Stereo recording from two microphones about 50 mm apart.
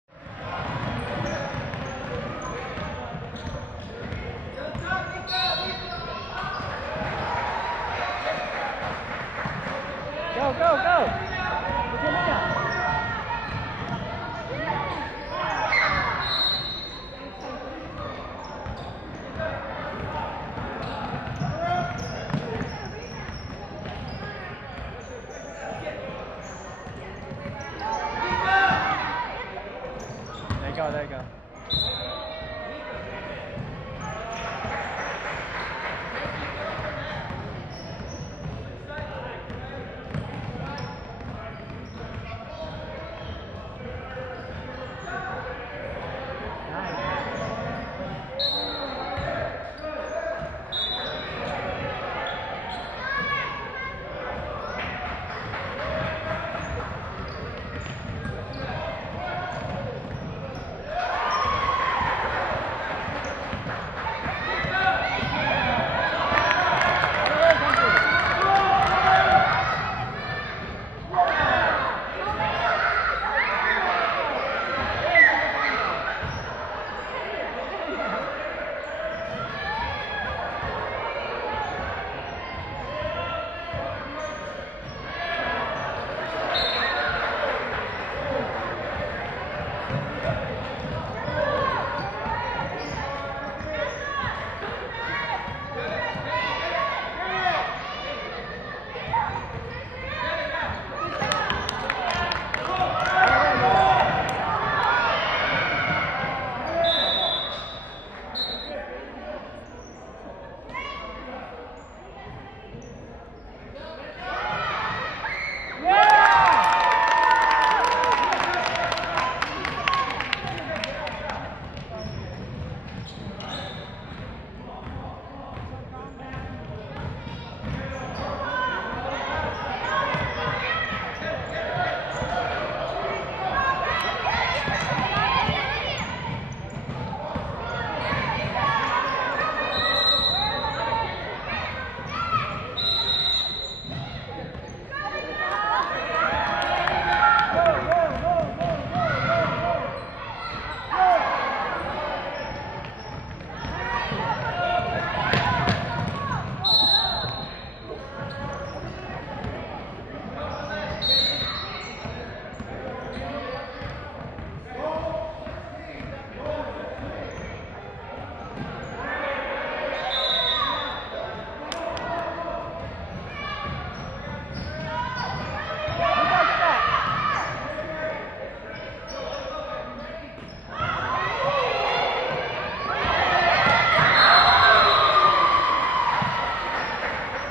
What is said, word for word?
Go, go, go! There you go, there you go.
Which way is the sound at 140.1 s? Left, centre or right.
Right.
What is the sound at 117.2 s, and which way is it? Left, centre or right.
Crowd, right.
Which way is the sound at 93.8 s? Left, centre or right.
Right.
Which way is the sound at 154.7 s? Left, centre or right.
Right.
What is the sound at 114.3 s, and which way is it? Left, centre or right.
Chatter, right.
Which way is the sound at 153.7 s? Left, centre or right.
Right.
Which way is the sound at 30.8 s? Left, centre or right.
Right.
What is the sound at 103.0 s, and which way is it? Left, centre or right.
Run, right.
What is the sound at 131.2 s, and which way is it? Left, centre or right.
Basketball bounce, left.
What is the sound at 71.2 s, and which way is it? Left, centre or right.
Crowd, right.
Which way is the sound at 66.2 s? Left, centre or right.
Right.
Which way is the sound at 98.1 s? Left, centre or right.
Right.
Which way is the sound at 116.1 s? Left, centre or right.
Right.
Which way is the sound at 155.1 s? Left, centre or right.
Right.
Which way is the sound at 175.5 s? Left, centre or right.
Right.